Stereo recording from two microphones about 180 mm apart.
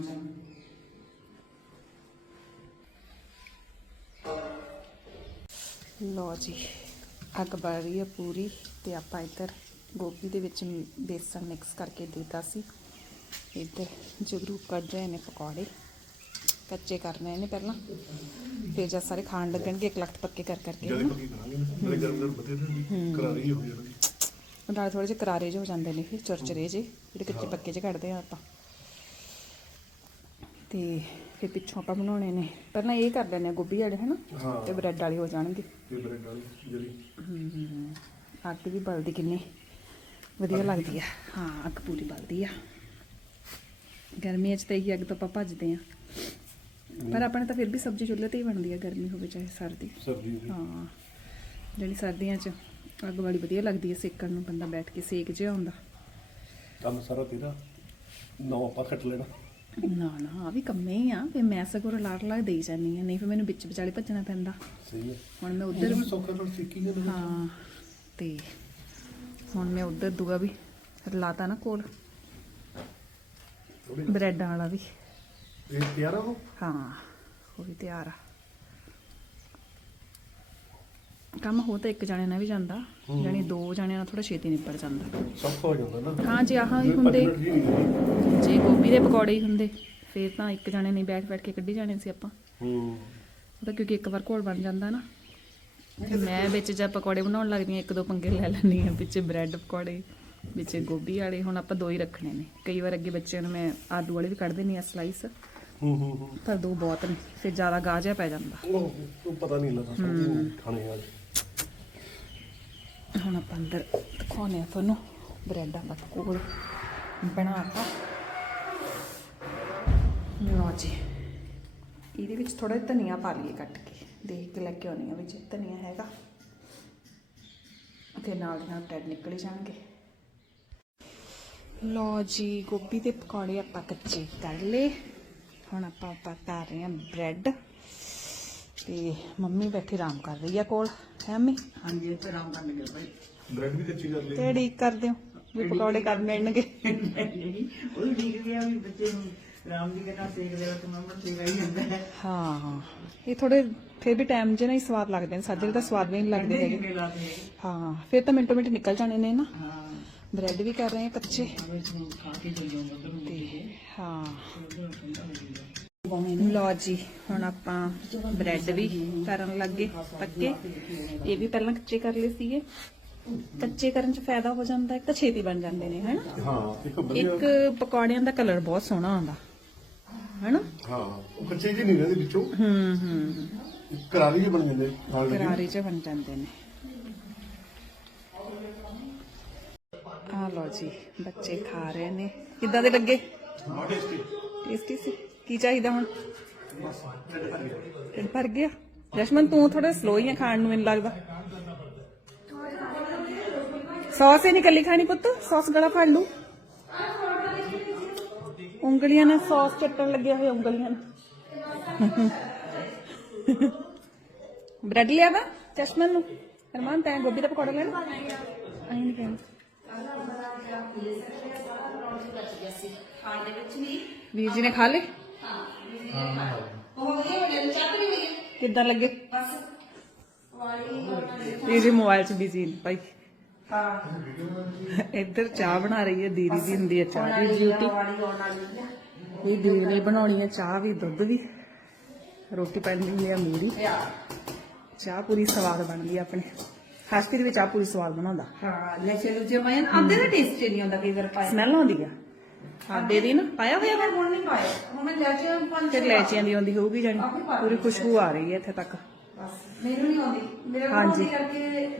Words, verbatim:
ਲਓ ਜੀ, ਅੱਗ ਬਲ ਰਹੀ ਹੈ ਪੂਰੀ ਤੇ ਆਪਾਂ ਇੱਧਰ ਗੋਭੀ ਦੇ ਵਿੱਚ ਬੇਸਣ ਮਿਕਸ ਕਰਕੇ ਦਿੱਤਾ ਸੀ। ਇੱਧਰ ਜਗਰੂਪ ਕੱਢ ਰਹੇ ਨੇ ਪਕੌੜੇ, ਕੱਚੇ ਕਰਨੇ ਨੇ ਪਹਿਲਾਂ, ਫਿਰ ਜਦ ਸਾਰੇ ਖਾਣ ਲੱਗਣਗੇ ਇੱਕ ਲੱਖ ਪੱਕੇ ਕਰ ਕਰਕੇ ਨਾਲੇ ਥੋੜ੍ਹੇ ਜਿਹੇ ਕਰਾਰੇ ਜਿਹੇ ਹੋ ਜਾਂਦੇ ਨੇ, ਫਿਰ ਚੁਰਚਰੇ ਜਿਹੇ ਜਿਹੜੇ ਕੱਚੇ ਪੱਕੇ ਜਿਹੇ ਕੱਢਦੇ ਆ ਆਪਾਂ। ਤੇ ਫਿਰ ਪਿੱਛੋਂ ਆਪਾਂ ਬਣਾਉਣੇ ਨੇ, ਪਹਿਲਾਂ ਇਹ ਕਰ ਲੈਂਦੇ ਹਾਂ ਗੋਭੀ ਵਾਲੇ ਹੈ ਨਾ, ਤੇ ਬਰੈਡ ਵਾਲੇ ਹੋ ਜਾਣਗੇ। ਅੱਗ ਵੀ ਬਲਦੀ ਕਿੰਨੀ ਵਧੀਆ ਲੱਗਦੀ ਆ। ਹਾਂ, ਅੱਗ ਪੂਰੀ ਬਲਦੀ ਆ। ਗਰਮੀਆਂ 'ਚ ਤਾਂ ਇਹੀ ਅੱਗ ਤੋਂ ਆਪਾਂ ਭੱਜਦੇ ਹਾਂ, ਪਰ ਆਪਣੇ ਤਾਂ ਫਿਰ ਵੀ ਸਬਜ਼ੀ ਚੁੱਲ੍ਹੇ 'ਤੇ ਹੀ ਬਣਦੀ ਆ, ਗਰਮੀ ਹੋਵੇ ਚਾਹੇ ਸਰਦੀ। ਹਾਂ, ਜਿਹੜੀ ਸਰਦੀਆਂ 'ਚ ਅੱਗ ਬੜੀ ਵਧੀਆ ਲੱਗਦੀ ਹੈ ਸੇਕਣ ਨੂੰ, ਬੰਦਾ ਬੈਠ ਕੇ ਸੇਕ ਜਿਹਾ ਆਉਂਦਾ। ਕੰਮ ਸਾਰਾ ਤੇਰਾ ਨਾ ਆਪਾਂ ਖੱਟ ਲੈਣਾ। ਨਾ ਨਾ, ਆ ਵੀ ਕੰਮੇ ਹੀ ਆ। ਫਿਰ ਮੈਂ ਸਗੋਂ ਲਾਟ ਲਾ ਦੇਈ ਜਾਂਦੀ ਹਾਂ, ਨਹੀਂ ਫਿਰ ਮੈਨੂੰ ਵਿੱਚ ਵਿਚਾਲੇ ਭੱਜਣਾ ਪੈਂਦਾ। ਹੁਣ ਮੈਂ ਉੱਧਰ ਹਾਂ, ਤੇ ਹੁਣ ਮੈਂ ਉੱਧਰ ਦੂਆ ਵੀ ਲਾਤਾ ਨਾ ਕੋਲ, ਬਰੈਡਾਂ ਵਾਲਾ ਵੀ ਤਿਆਰ ਆ। ਉਹ ਹਾਂ, ਉਹ ਵੀ ਤਿਆਰ ਆ। ਕੰਮ ਹੋ ਤਾਂ ਇੱਕ ਜਾਣੇ ਨਾਲ ਵੀ ਜਾਂਦਾ, ਜਾਣੀ ਦੋ ਜਾਣਿਆਂ ਨਾਲ ਥੋੜਾ ਛੇਤੀ ਨਿਬੜ ਜਾਂਦਾ, ਸੌਖਾ ਹੋ ਜਾਂਦਾ ਨਾ। ਹਾਂ, ਜੇ ਆਹ ਹੀ ਹੁੰਦੇ, ਜੇ ਗੋਭੀ ਦੇ ਪਕੌੜੇ ਹੀ ਹੁੰਦੇ ਫਿਰ ਤਾਂ ਇੱਕ ਜਾਣੇ ਨਹੀਂ ਬੈਠ ਬੈਠ ਕੇ ਕੱਢੀ ਜਾਣੇ ਸੀ ਆਪਾਂ। ਉਹ ਤਾਂ ਕਿਉਂਕਿ ਇੱਕ ਵਾਰ ਘੋਲ ਬਣ ਜਾਂਦਾ ਨਾ, ਤੇ ਮੈਂ ਵਿੱਚ ਜਦ ਪਕੌੜੇ ਬਣਾਉਣ ਲੱਗਦੀ ਹਾਂ ਇੱਕ ਦੋ ਪੰਗੇ ਲੈ ਲੈਂਦੀ ਹਾਂ, ਵਿੱਚ ਬਰੈਡ ਪਕੌੜੇ, ਵਿੱਚ ਗੋਭੀ ਵਾਲੇ। ਹੁਣ ਆਪਾਂ ਦੋ ਹੀ ਰੱਖਣੇ ਨੇ। ਕਈ ਵਾਰ ਅੱਗੇ ਬੱਚਿਆਂ ਨੂੰ ਮੈਂ ਆਲੂ ਵਾਲੇ ਵੀ ਕੱਢ ਦਿੰਦੀ ਹਾਂ ਸਲਾਈਸ, ਪਰ ਦੋ ਬਹੁਤ ਨੇ, ਫਿਰ ਜ਼ਿਆਦਾ ਗਾਹ ਜਿਹਾ ਪੈ ਜਾਂਦਾ। ਪਤਾ ਨਹੀਂ ਲੱਗਦਾ ਖਾਣੇ ਵਾਲੇ। ਹੁਣ ਆਪਾਂ ਅੰਦਰ ਦਿਖਾਉਂਦੇ ਹਾਂ ਤੁਹਾਨੂੰ ਬਰੈਡਾਂ ਦਾ ਕੋਲ ਬਣਾਤਾ। ਲਓ ਜੀ, ਇਹਦੇ ਵਿੱਚ ਥੋੜ੍ਹਾ ਜਿਹਾ ਧਨੀਆ ਪਾ ਲਈਏ ਕੱਟ ਕੇ, ਦੇਖ ਕੇ ਲੈ ਕੇ ਆਉਂਦੀ ਹਾਂ ਵਿੱਚ ਧਨੀਆ ਹੈਗਾ, ਅਤੇ ਨਾਲ ਦੀ ਨਾਲ ਬਰੈਡ ਨਿਕਲ ਜਾਣਗੇ। ਲਓ ਜੀ, ਗੋਭੀ ਦੇ ਪਕੌੜੇ ਆਪਾਂ ਕੱਚੇ ਕਰ ਲਏ। ਹੁਣ ਆਪਾਂ ਆਪਾਂ ਕਰ ਰਹੇ ਹਾਂ ਬਰੈਡ, ਤੇ ਮੰਮੀ ਬੈਠੀ ਆਰਾਮ ਕਰ ਰਹੀ ਆ ਕੋਲ, ਹੈ ਮੰਮੀ? ਹਾਂਜੀ, ਇੱਥੇ ਆਰਾਮ ਕਰਨ ਲੱਗੇ ਭਾਈ। ਬ੍ਰੈਡ ਵੀ ਕੱਚੀ ਕਰ ਲਈ ਤੇ ਠੀਕ ਕਰਦੇ ਹੋ ਵੀ ਪਕੌੜੇ ਕਰ ਮਿਲਣਗੇ। ਉਹ ਠੀਕ ਗਿਆ ਵੀ ਬੱਚੇ ਨੂੰ ਆਰਾਮ ਦੀ ਕਰਨਾ ਸੇਕ ਦੇ ਵਿੱਚ ਮੰਮਾ ਸੇਕ ਜਾਂਦਾ ਹੈ। ਹਾਂ, ਇਹ ਥੋੜੇ ਫਿਰ ਵੀ ਟਾਈਮ ਜੇ ਨਾ ਹੀ ਸਵਾਦ ਲੱਗਦੇ ਨੇ, ਸਾਡੇ ਤਾਂ ਸਵਾਦ ਵੀ ਨਹੀਂ ਲੱਗਦੇ ਹੈਗੇ। ਹਾਂ, ਫਿਰ ਤਾਂ ਮਿੰਟੋ ਮਿੰਟ ਨਿਕਲ ਜਾਣੇ ਨੇ ਨਾ। ਬ੍ਰੈਡ ਵੀ ਕਰ ਰਹੇ ਆ ਕੱਚੇ। ਹਾਂ, ਲਓ ਜੀ, ਹੁਣ ਆਪਾਂ ਬ੍ਰੈਡ ਵੀ ਕਰਨ ਲੱਗੇ ਪੱਕੇ। ਇਹ ਵੀ ਪਹਿਲਾਂ ਕੱਚੇ ਕਰ ਲਏ ਸੀਗੇ। ਕੱਚੇ ਕਰਨ 'ਚ ਫਾਇਦਾ ਹੋ ਜਾਂਦਾ, ਇੱਕ ਤਾਂ ਛੇਤੀ ਬਣ ਜਾਂਦੇ ਨੇ, ਹੈ ਨਾ। ਹਾਂ, ਇੱਕ ਪਕੌੜਿਆਂ ਦਾ ਕਲਰ ਬਹੁਤ ਸੋਹਣਾ ਆਉਂਦਾ, ਹੈ ਨਾ। ਹਾਂ, ਉਹ ਕੱਚੇ ਜਿਹੇ ਨਹੀਂ ਰਹਿੰਦੇ ਵਿੱਚੋਂ। ਹੂੰ ਹੂੰ, ਕਰਾਰੇ ਜਿਹੇ ਬਣ ਜਾਂਦੇ, ਕਰਾਰੇ ਜਿਹੇ ਬਣ ਜਾਂਦੇ ਨੇ। ਆ ਲਓ ਜੀ, ਬੱਚੇ ਖਾ ਰਹੇ ਨੇ। ਕਿੱਦਾਂ ਦੇ ਲੱਗੇ? ਟੇਸਟੀ ਸੀ। ਕੀ ਚਾਹੀਦਾ ਹੁਣ? ਢਿੱਡ ਭਰ ਗਿਆ। ਜਸ਼ਮਨ, ਤੂੰ ਥੋੜਾ ਸਲੋ ਹੀ ਆ ਖਾਣ ਨੂੰ, ਮੈਨੂੰ ਲੱਗਦਾ। ਸੌਸ ਹੀ ਨਹੀਂ ਕੱਲੀ ਖਾਣੀ ਪੁੱਤ, ਸੌਸ ਗਲਾ ਫੜ ਲੂ। ਉਂਗਲੀਆਂ ਨਾਲ ਸੌਸ ਚੱਟਣ ਲੱਗਿਆ ਹੋਇਆ, ਉਂਗਲੀਆਂ ਨਾਲ। ਬ੍ਰੈਡ ਲਿਆ ਵਾ ਜਸ਼ਮਨ ਨੂੰ। ਅਰਮਾਨ, ਤੈਂ ਗੋਭੀ ਦਾ ਪਕੌੜਾ ਲੈਣਾ? ਅਸੀਂ ਨਹੀਂ ਖਾਣਾ। ਵੀਰ ਜੀ ਨੇ ਖਾ ਲਏ? ਕਿੱਦਾਂ ਲੱਗੇ? ਵੀਰ ਜੀ ਮੋਬਾਈਲ 'ਚ ਬਿਜ਼ੀ ਨੇ ਭਾਈ। ਇੱਧਰ ਚਾਹ ਬਣਾ ਰਹੀ ਹੈ ਦੀਦੀ, ਦੀ ਹੁੰਦੀ ਹੈ ਚਾਹ ਦੀ ਡਿਊਟੀ। ਇਹ ਦੀਦੀ ਨੇ ਬਣਾਉਣੀ ਹੈ ਚਾਹ ਵੀ, ਦੁੱਧ ਵੀ, ਰੋਟੀ ਪੈਂਦੀ ਹੈ ਮੂੜੀ। ਚਾਹ ਪੂਰੀ ਸਵਾਦ ਬਣਦੀ ਹੈ ਆਪਣੇ। ਹਸਪੀਟਲ ਵਿੱਚ ਚਾਹ ਪੂਰੀ ਸਵਾਦ ਬਣਾਉਂਦਾ। ਹਾਂ, ਲੈਸੇ ਦੂਜੇ ਮੈਂ ਆਂਦੇ ਦਾ ਟੇਸਟ ਨਹੀਂ ਆਉਂਦਾ, ਕਈ ਵਾਰ ਪਾਇਆ ਸਮੈਲ ਆਉਂਦੀ ਆ। ਆਦੇ ਦੀ ਨਾ ਪਾਇਆ ਹੋਇਆ, ਪਰ ਹੁਣ ਨਹੀਂ ਪਾਇਆ। ਹੁਣ ਮੈਂ ਲੈਚੀਆਂ ਪੰਜ ਲੈਚੀਆਂ ਦੀ ਆਉਂਦੀ ਹੋਊਗੀ, ਜਾਨੀ ਪੂਰੀ ਖੁਸ਼ਬੂ ਆ ਰਹੀ ਹੈ ਇੱਥੇ ਤੱਕ। ਮੈਨੂੰ ਨਹੀਂ ਆਉਂਦੀ, ਮੇਰੇ ਕੋਲ ਕਰਕੇ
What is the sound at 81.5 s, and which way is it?
Speech, 5° right (ahead or behind).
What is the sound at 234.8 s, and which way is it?
A woman's voice, centre (ahead or behind).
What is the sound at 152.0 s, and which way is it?
A woman's voice, centre (ahead or behind).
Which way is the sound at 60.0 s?
5° left (ahead or behind).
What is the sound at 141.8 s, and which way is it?
Speech, 15° left (ahead or behind).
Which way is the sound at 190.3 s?
Centre (ahead or behind).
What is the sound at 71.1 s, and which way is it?
Speech, 15° right (ahead or behind).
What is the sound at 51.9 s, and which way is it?
Speech, 10° left (ahead or behind).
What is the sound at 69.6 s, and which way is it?
A woman's voice, centre (ahead or behind).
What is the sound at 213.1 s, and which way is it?
Chuckle, centre (ahead or behind).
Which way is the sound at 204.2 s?
15° right (ahead or behind).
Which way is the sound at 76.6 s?
10° right (ahead or behind).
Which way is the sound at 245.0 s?
15° right (ahead or behind).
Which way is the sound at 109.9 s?
5° right (ahead or behind).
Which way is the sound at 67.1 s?
5° left (ahead or behind).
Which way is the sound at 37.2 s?
10° left (ahead or behind).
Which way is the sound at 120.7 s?
Centre (ahead or behind).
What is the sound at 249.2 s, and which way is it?
A woman's voice, 60° left (ahead or behind).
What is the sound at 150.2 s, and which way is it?
A woman's voice, centre (ahead or behind).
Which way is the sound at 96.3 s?
Centre (ahead or behind).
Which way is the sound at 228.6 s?
25° left (ahead or behind).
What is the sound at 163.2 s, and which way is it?
A woman's voice, centre (ahead or behind).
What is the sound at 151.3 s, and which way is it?
Speech, 20° left (ahead or behind).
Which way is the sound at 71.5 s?
15° right (ahead or behind).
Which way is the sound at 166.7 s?
Centre (ahead or behind).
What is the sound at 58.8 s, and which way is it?
Speech, 35° left (ahead or behind).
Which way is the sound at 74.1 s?
10° right (ahead or behind).